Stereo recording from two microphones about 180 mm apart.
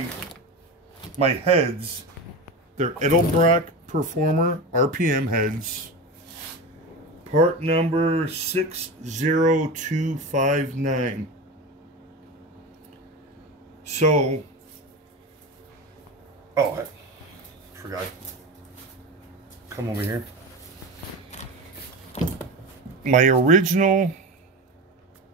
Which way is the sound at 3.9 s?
45° right (ahead or behind).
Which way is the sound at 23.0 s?
45° right (ahead or behind).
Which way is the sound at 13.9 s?
40° right (ahead or behind).